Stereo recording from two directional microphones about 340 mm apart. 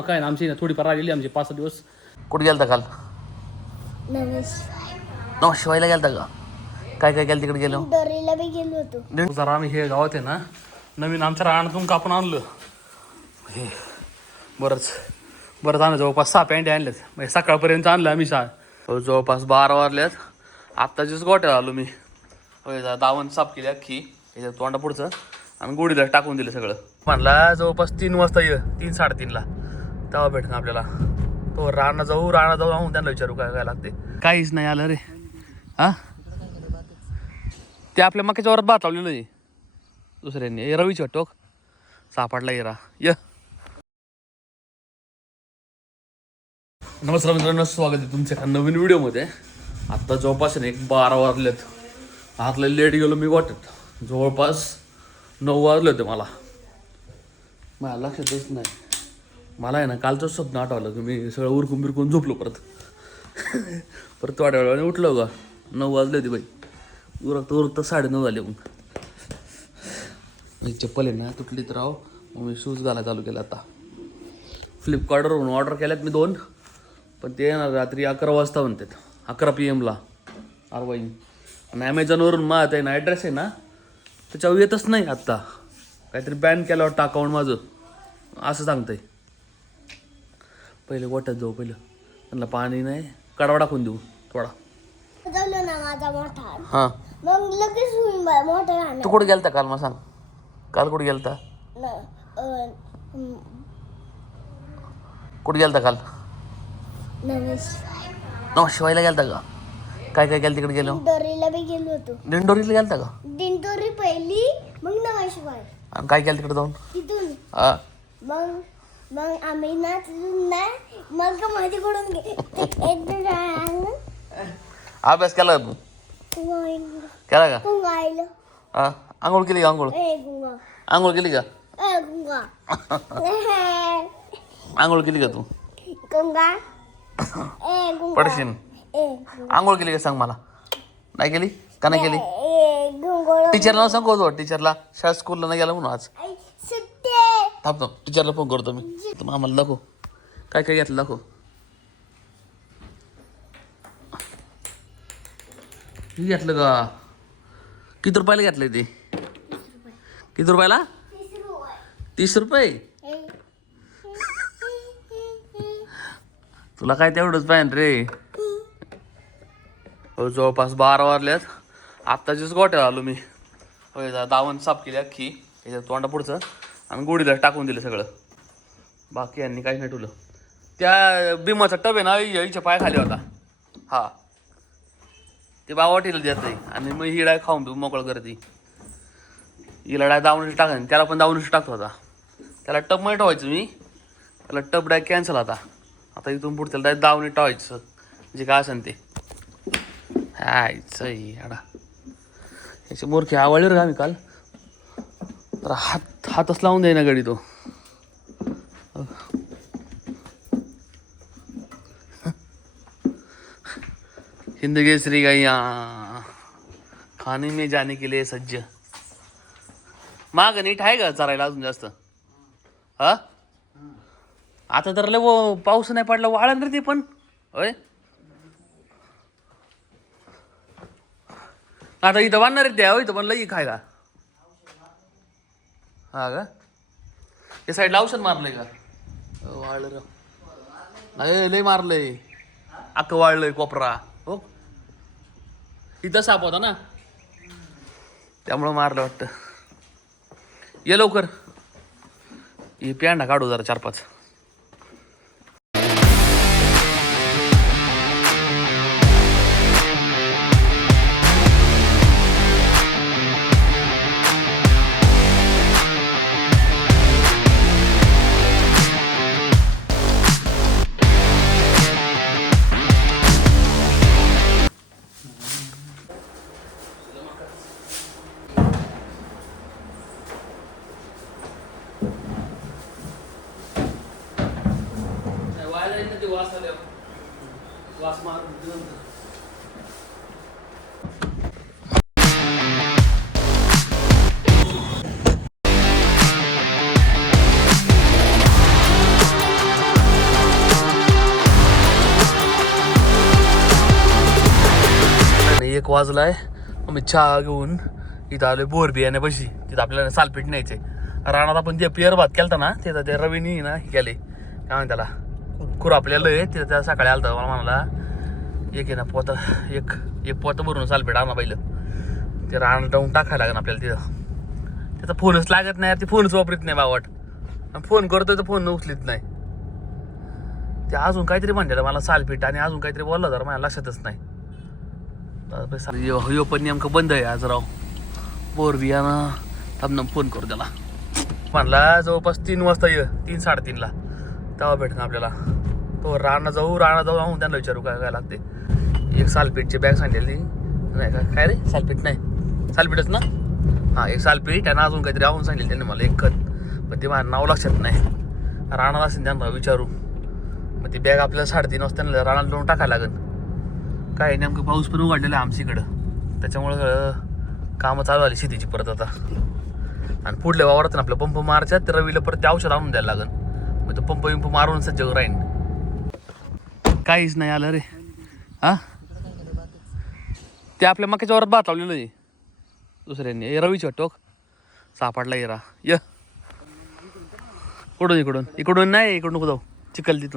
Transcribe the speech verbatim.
काय ना आमची ना थोडीफार राहिलेली आमची पाच सहा दिवस. कुठे गेलता काल? नव शिवायला गेलता का? काय काय केलं तिकडे गेलो? डोरीला बी गेलो होतो. जरा आम्ही हे गावात आहे ना नवीन आमच्या रानातून कापून आणलं हे बरंच बरंच आणलं. जवळपास सहा पॅन्ट आणल्यात म्हणजे सकाळपर्यंत आणलं आम्ही सहा जवळपास बारा वाजल्यात. आत्ताचीच गोट्याला आलो मी. दावण साफ केली अख्खी याच्या तोंडा पुढचं आम्ही गोडीला टाकून दिलं सगळं. म्हणला जवळपास तीन वाजता ये तीन साडेतीनला तेव्हा भेटणं आपल्याला. तो राणा जाऊ राणा जाऊ जाऊन त्यांना विचारू काय काय लागते. काहीच नाही आलं रे. हा ते आपल्या मक्याच्या वरात भात लावलेलं आहे दुसऱ्यांनी. रवीची वाटतो सापडला येरा य. नमस्कार मित्रांनो, स्वागत आहे तुमच्या एका नवीन व्हिडिओमध्ये. आत्ता जवळपास एक बारा वाजलेत. आतल्या लेट गेलो मी वाटत जवळपास नऊ वाजले होते. मला मला लक्षातच नाही. मला आहे ना कालचं स्वप्न आठवलं की मी सगळं उरकून बिरकून झोपलो. परत परत थोड्या वेळाने उठलो का नऊ वाजले होते बाई. उरकता उरकता साडेनऊ झाले. मग चप्पल आहे ना तुटली तर राव मग मी शूज घालायला चालू केलं. आता फ्लिपकार्टवरून ऑर्डर केल्यात मी दोन, पण ते ना रात्री अकरा वाजता म्हणतात अकरा पी एमला अरवाईन. आणि ॲमेझॉनवरून माझा आहे ना ॲड्रेस आहे ना त्याच्यावर येतच नाही. आत्ता काहीतरी बॅन केलं वाटतं अकाउंट माझं असं सांगतंय. पहिले गोट्यात जाऊ. पहिलं त्यांना पाणी नाही कडवा टाकून देऊ थोडा. हां तू कुठे गेलता काल? मग सांग काल कुठे गेलता? कुठे गेलता काल? नव शिवायला गेलता का? काय काय केलं तिकडे गेलो? दिंडोरीला बी गेलो होतो. दिंडोरीला गेलता का? दिंडोरी पहिली मग नवा शिवाय. आणि काय केलं तिकडे जाऊन? तिथून हा मग मग आम्ही ना तिथून नाही मग माझ्याकडून अभ्यास केला तू? केला का? हा आंघोळ केली का? आंघोळ आंघोळ केली का? आंघोळ केली का तू? पडशीन. आंघोळ केली का सांग मला? नाही केली का? नाही केली? टीचरला सांग होतो. टीचरला शाळा स्कूलला नाही गेला म्हणून आज थांबतो. टीचरला फोन करतो मी. तर आम्हाला दाखव काय काय घेतलं दाखव. हे घेतलं का? किती रुपयाला घेतलंय ते? किती रुपयाला? तीस रुपये. तुला काय तेवढंच पाहिजे रे. जवळपास बारा वाजल्यात. आत्ताचीच गोट्याला आलो मी. दावण साफ केली अख्खी याच्या तोंडा पुढचं आम्ही गोडीला टाकून दिलं सगळं. बाकी यांनी काहीच नाही ठेवलं. त्या बिमाचा टब आहे ना याच्या पाय खाली होता. हा ते बावाटीला देत नाही आणि मग ही डाय खाऊन तू मोकळं करते. हिला डाय दावणीशी टाका. त्याला पण दावणीशी टाकतो होता. त्याला टबमध्ये ठेवायचं मी. त्याला टब डाय कॅन्सल आता. आता इथून पुढे त्याला डाय दावणी ठेवायचं जे काय असेल ते. हायच आडा याची मोरखी आवडली रे आम्ही काल. तर हात हातच लावून द्याय ना गाडी तो. हिंद केसरी गाइयाँ खाने में जाने के लिए सज्ज. माग नीट आहे का चरायला अजून जास्त? हा आता तर लय पाऊस नाही पडला वाळण रे ते पण. होय आता इथं बांधणार आहेत त्या. इथं पण लई खायला. हा का या साईडला औषध मारलंय का? वाळलं नाही लय मारलंय. अख्खं वाळलंय कोपरा. हो इथं साप होता ना त्यामुळं मारलं वाटतं. ये लवकर हे प्यांडा काढू जरा चार पाच. वास मार एक वाजलाय. आम्ही चहा घेऊन इथं आलोय बोर बियाण्यापाशी. तिथं आपल्याला सालपीठ न्यायचंय. रानात आपण जे पेर भात केलता ना तिथं त्या रवीनी ना हे केले काय म्हणते त्याला खुर आपल्याला आहे. तिथं त्या सकाळी आलता मला म्हणाला एक आहे ना पोता एक एक पोतं भरून सालपेट आणा पाहिलं. ते रान टावून टाकायला लागेल आपल्याला तिथं. त्याचा फोनच लागत नाही. ते फोनच वापरत नाही बावट. फोन करतोय तर फोन उचलीत नाही. ते अजून काहीतरी म्हणते मला सालपीठ आणि अजून काहीतरी बोललं जरा माझ्या लक्षातच नाही. यो पण नेमकं बंद आहे आज राव बोर बियाणं. थांब फोन करू त्याला. म्हणला जवळपास तीन वाजता ये तीन साडेतीनला तेव्हा भेटणं आपल्याला. तो राणा जाऊ राणा जाऊ आहोत त्यांना विचारू काय काय लागते. एक सालपीठची बॅग सांगितलेली नाही का काय रे सालपीठ नाही सालपीठच ना. हां एक सालपीठ आणि अजून काहीतरी आहून सांगितलं त्यांनी मला एक खत. पण ते माझं नाव लक्षात नाही. राणात असेल त्यांना विचारू. मग ती बॅग आपल्याला साडेतीन वाजता त्यांना राणाला लावून टाकायला लागेल. काय नेमकं पाऊस पण उघडलेला आहे आमच्याकडं त्याच्यामुळं कामं चालू आली शेतीची परत आता. आणि पुढल्या वावरात आपलं पंप मारायच्यात तर रवीला परत ते औषध आणून द्यायला लागेल. मग तो पंप विंप मारून सज्ज राहीन. काहीच नाही आलं रे. हा ते आपल्या मक्याच्या वरात भात लावलेलं आहे दुसऱ्यांनी. रवीची टोक सापडला येरा. य कुठून इकडून इकडून नाही इकडून नको जाऊ चिखल तिथून.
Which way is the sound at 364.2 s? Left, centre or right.
Centre.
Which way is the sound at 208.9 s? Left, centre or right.
Centre.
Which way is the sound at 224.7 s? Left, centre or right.
Centre.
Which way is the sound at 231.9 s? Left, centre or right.
Centre.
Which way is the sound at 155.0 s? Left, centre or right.
Centre.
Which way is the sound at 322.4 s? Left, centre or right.
Centre.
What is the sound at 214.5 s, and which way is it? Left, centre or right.
A man's voice, centre.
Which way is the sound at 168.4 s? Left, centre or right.
Centre.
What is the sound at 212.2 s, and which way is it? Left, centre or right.
Insect, centre.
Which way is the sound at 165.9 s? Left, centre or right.
Centre.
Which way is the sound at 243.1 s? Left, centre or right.
Centre.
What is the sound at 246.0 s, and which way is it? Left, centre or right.
A man's voice, centre.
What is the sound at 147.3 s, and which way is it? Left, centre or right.
A man's voice, centre.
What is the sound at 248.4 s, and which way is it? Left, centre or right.
A man's voice, centre.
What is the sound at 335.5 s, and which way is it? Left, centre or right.
Speech, centre.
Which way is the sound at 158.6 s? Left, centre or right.
Left.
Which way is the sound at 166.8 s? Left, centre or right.
Centre.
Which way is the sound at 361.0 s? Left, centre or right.
Centre.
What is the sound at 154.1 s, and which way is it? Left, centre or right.
Ping, centre.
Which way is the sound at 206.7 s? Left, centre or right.
Centre.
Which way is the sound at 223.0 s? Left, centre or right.
Centre.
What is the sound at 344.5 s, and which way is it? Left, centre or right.
Speech, centre.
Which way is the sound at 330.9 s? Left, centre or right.
Centre.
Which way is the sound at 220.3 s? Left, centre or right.
Centre.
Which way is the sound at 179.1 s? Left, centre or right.
Centre.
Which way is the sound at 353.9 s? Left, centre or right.
Centre.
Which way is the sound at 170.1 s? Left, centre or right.
Centre.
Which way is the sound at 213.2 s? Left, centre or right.
Centre.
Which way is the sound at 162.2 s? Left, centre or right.
Centre.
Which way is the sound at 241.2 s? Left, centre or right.
Centre.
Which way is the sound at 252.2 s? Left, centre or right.
Centre.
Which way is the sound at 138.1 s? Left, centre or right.
Centre.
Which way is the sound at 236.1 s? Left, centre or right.
Centre.